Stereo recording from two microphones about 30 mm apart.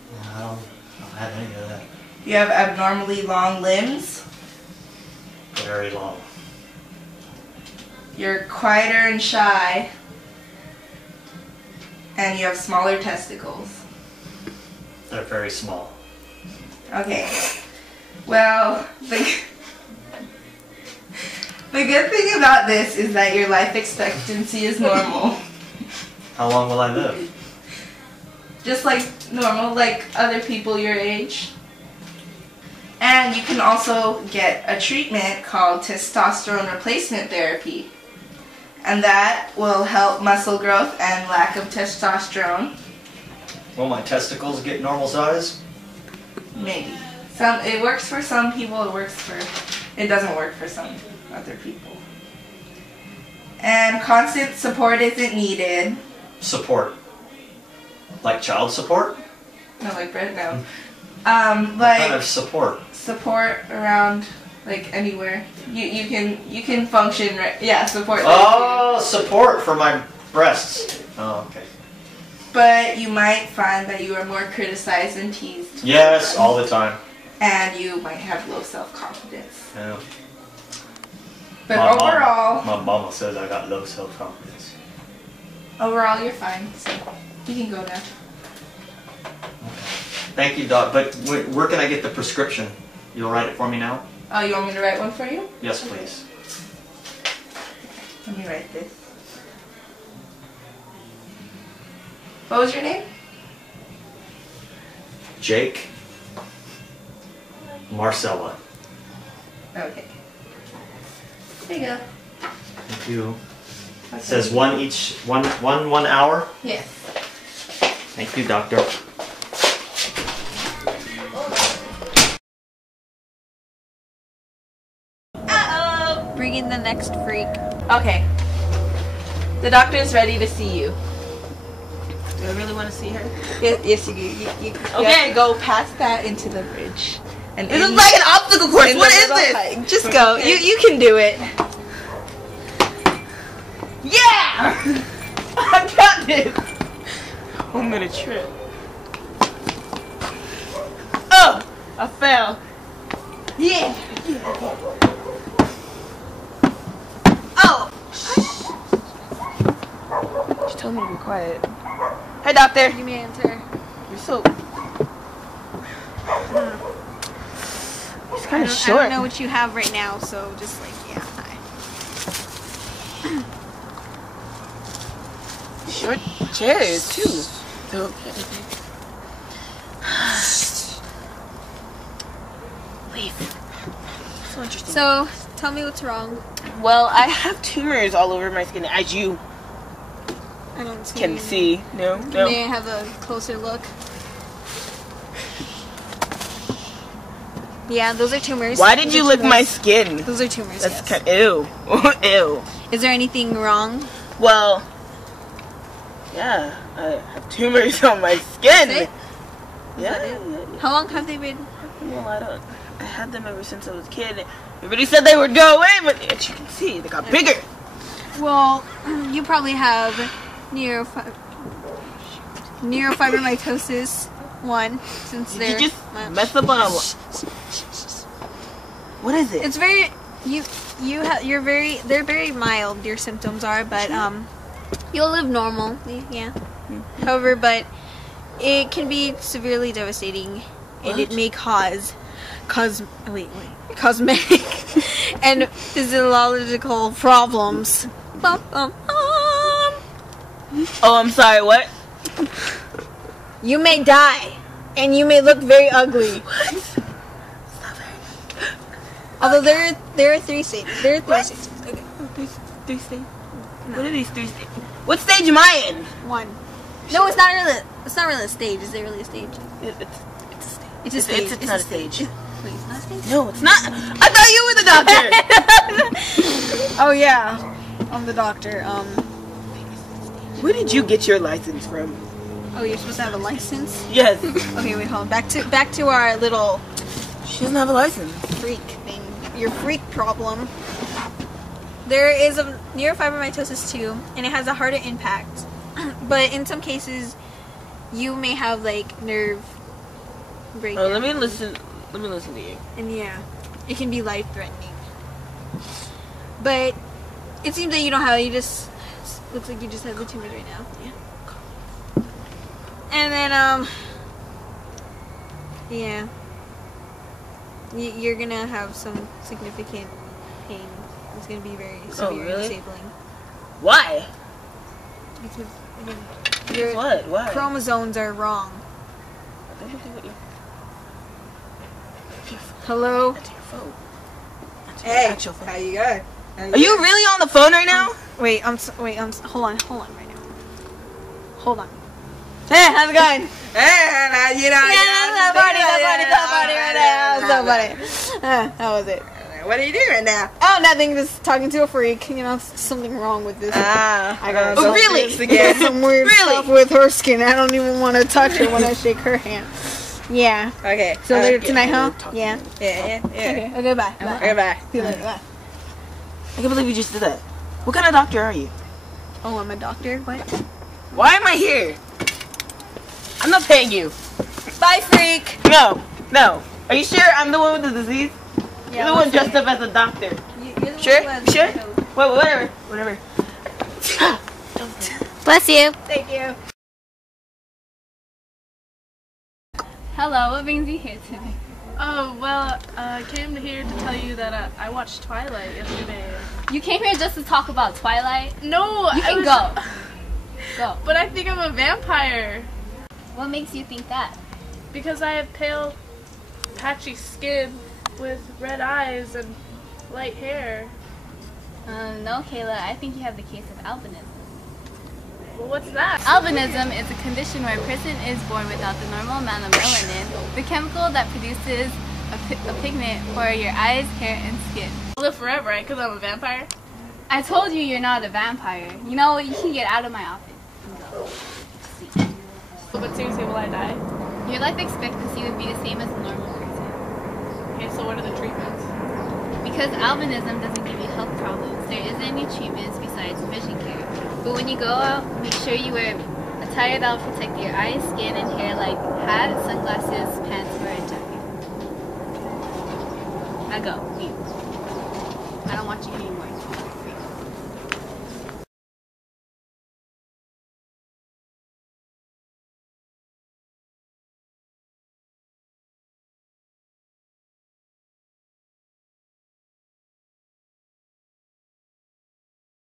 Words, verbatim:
Yeah, I don't, I don't have any of that. You have abnormally long limbs? Very long. You're quieter and shy. And you have smaller testicles. They're very small. Okay. Well, the, the good thing about this is that your life expectancy is normal. How long will I live? Just like normal, like other people your age. And you can also get a treatment called testosterone replacement therapy. And that will help muscle growth and lack of testosterone. Will my testicles get normal size? Maybe. Some it works for some people, it works for it doesn't work for some other people. And constant support isn't needed. Support. Like child support? No, like Brett, no. Um like what kind of support? Support around like anywhere. You you can you can function right yeah, support. Oh, like support for my breasts. Oh, okay. But you might find that you are more criticized and teased. Yes, all the time. And you might have low self-confidence. Yeah. But my overall... Mom, my mama says I got low self-confidence. Overall, you're fine. So you can go now. Thank you, Doc. But where can I get the prescription? You'll write it for me now? Oh, you want me to write one for you? Yes, please. Let me write this. What was your name? Jake Marcella. Okay. There you go. Thank you. Okay. It says one each, one, one, one hour? Yes. Thank you, doctor. Uh-oh! Bring in the next freak. Okay. The doctor is ready to see you. Do I really want to see her? Yes, yes you do. You, you, you okay. have to go past that into the bridge. And this is like an obstacle course. What is this? Hike. Just go. Okay. You you can do it. Yeah! I got this. I'm gonna trip. Oh! I fell. Yeah! Oh! She told me to be quiet. Hi, doctor. Give me an answer. You're so... It's kind of short. I don't know what you have right now, so just like, yeah, hi. Short chairs, too. Okay. Leave. So interesting. So, tell me what's wrong. Well, I have tumors all over my skin, as you I don't see can see. No, no. May I have a closer look? Yeah, those are tumors. Why did those you lick tumors. my skin? Those are tumors. That's yes. kind of, ew. Ew. Is there anything wrong? Well, yeah, I have tumors on my skin. That's it? Yeah, yeah, yeah. How long have they been? Well, I don't. I had them ever since I was a kid. Everybody said they would go away, but as you can see, they got okay. bigger. Well, you probably have neurofib neurofibromatosis one, since they're. Did you just much. mess up on a? What is it? It's very you you have you're very they're very mild. Your symptoms are, but um, you'll live normally. Yeah. Mm-hmm. However, but It can be severely devastating, what? and it may cause cos wait, wait, cosmetic and physiological problems. Bum, bum, bum. Oh, I'm sorry, what? You may die, and you may look very ugly. What? Although okay. there are there are three stages. There are three what? stages. Okay. Oh, three, three stages. No. What are these three stages? What stage am I in? One. No, it's not really. It's not really a stage. Is it really a stage? It, it's, it's a stage. It's a stage. It's, it's, it's not a stage. stage. Wait, it's not a stage? No, it's not. I thought you were the doctor. Oh yeah, I'm the doctor. Um. Where did you get your license from? Oh, you're supposed to have a license? Yes. Okay, wait, hold on. Back to back to our little. She doesn't have a license. Freak thing. Your freak problem. There is a neurofibromatosis too, and it has a harder impact. But in some cases, you may have like nerve breakdown. Oh, let me listen. Let me listen to you. And yeah, it can be life-threatening. But it seems that you don't have. You just looks like you just have the tumors right now. Yeah. And then um, yeah, you're gonna have some significant pain. It's gonna be very severe oh, really? and disabling. Why? Because your what? Why? chromosomes are wrong. Hello? That's your phone. That's your hey, actual phone. How you going? How you are you really on the phone right now? Um, wait, I'm so, wait, I'm so, hold on, hold on right now. Hold on. Hey, how's it going? Hey, you know, yeah, so funny, so funny, so funny right now. So funny. Uh, how was it? What are you doing right now? Oh, nothing. Just talking to a freak. You know, something wrong with this. Ah. I gotta oh, go really? To get some weird really? stuff with her skin. I don't even want to touch her when I shake her hand. Yeah. Okay. So later tonight, huh? Yeah. Yeah, yeah, yeah. Okay. Okay, bye. Bye. Okay, bye. See you later. Bye. I can't believe you just did that. What kind of doctor are you? Oh, I'm a doctor? What? Why am I here? I'm not paying you. Bye, freak. No. No. Are you sure I'm the one with the disease? Yeah, you're the one dressed up as a doctor. You, you're the sure? One sure? Wait, whatever. Whatever. Bless you. Thank you. Hello, what brings you here today? Oh, well, I uh, came here to tell you that uh, I watched Twilight yesterday. You came here just to talk about Twilight? No, you can I was, go. Go. But I think I'm a vampire. What makes you think that? Because I have pale, patchy skin with red eyes and light hair. Um, no, Kayla, I think you have the case of albinism. Well, what's that? Albinism is a condition where a person is born without the normal amount of melanin, the chemical that produces a, a pigment for your eyes, hair, and skin. I'll live forever, right? Because I'm a vampire? I told you you're not a vampire. You know, you can get out of my office and go. See. But seriously, will I die? Your life expectancy would be the same as a normal person. Okay, so what are the treatments? Because albinism doesn't give you health problems, there isn't any treatments besides vision care. But when you go out, make sure you wear attire that will protect your eyes, skin, and hair like hat, sunglasses, pants, or a jacket. Now go, leave. I don't want you anymore.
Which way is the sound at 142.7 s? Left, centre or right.
Centre.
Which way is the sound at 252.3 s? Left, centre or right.
Centre.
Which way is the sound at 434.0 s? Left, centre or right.
Centre.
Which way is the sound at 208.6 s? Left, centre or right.
Centre.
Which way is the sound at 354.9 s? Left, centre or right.
Left.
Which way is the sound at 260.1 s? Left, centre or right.
Right.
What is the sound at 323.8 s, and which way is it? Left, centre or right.
Speech, centre.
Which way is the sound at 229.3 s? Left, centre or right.
Centre.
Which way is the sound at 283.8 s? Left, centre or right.
Centre.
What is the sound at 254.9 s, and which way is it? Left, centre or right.
A woman's voice, centre.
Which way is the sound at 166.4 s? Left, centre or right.
Centre.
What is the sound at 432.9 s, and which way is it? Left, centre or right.
A woman's voice, centre.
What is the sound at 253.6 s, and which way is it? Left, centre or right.
Speech, centre.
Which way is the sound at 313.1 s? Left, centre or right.
Centre.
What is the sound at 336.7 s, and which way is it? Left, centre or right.
Speech, left.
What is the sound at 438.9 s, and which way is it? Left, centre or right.
Vehicle, centre.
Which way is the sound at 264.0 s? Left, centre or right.
Centre.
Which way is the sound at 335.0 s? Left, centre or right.
Centre.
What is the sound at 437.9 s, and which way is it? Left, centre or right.
Speech, centre.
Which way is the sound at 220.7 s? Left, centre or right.
Centre.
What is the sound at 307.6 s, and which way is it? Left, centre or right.
A woman's voice, centre.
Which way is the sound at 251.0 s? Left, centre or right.
Centre.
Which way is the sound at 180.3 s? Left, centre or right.
Centre.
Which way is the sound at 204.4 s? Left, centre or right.
Centre.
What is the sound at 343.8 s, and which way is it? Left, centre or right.
Speech, centre.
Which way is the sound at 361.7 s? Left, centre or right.
Centre.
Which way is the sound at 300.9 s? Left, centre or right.
Centre.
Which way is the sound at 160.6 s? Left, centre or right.
Centre.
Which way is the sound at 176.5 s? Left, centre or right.
Centre.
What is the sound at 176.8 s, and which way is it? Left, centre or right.
Speech, centre.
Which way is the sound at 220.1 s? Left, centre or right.
Centre.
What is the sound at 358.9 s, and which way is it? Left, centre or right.
Speech, centre.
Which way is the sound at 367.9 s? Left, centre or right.
Centre.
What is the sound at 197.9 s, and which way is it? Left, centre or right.
Speech, centre.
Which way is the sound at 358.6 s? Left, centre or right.
Centre.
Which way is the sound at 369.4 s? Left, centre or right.
Centre.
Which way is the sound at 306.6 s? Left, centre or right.
Centre.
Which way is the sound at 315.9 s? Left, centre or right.
Centre.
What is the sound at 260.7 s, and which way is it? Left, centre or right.
A woman's voice, centre.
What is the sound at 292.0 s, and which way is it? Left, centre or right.
Speech, centre.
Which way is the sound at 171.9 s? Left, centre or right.
Centre.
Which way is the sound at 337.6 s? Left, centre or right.
Centre.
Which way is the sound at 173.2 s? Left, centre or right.
Centre.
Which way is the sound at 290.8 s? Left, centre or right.
Centre.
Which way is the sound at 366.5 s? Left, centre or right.
Centre.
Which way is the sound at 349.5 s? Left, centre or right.
Centre.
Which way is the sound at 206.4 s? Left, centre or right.
Centre.